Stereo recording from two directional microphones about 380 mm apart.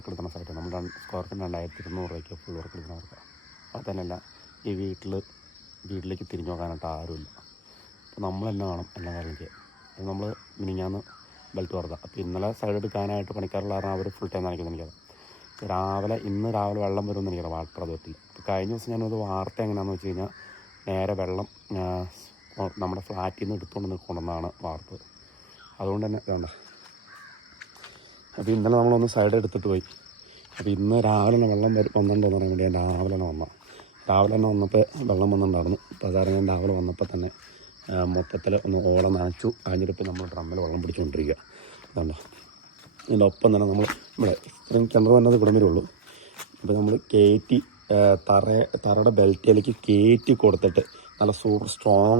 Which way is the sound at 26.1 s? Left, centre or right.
Centre.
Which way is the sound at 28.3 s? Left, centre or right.
Centre.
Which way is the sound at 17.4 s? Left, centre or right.
Centre.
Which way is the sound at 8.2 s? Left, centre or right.
Centre.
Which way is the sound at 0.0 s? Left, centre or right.
Centre.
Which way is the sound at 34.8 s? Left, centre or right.
Centre.